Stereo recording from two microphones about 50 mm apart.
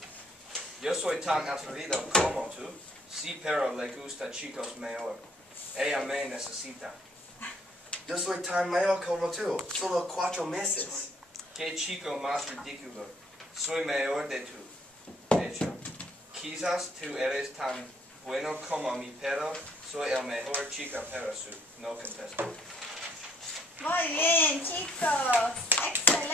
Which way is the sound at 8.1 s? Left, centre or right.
Centre.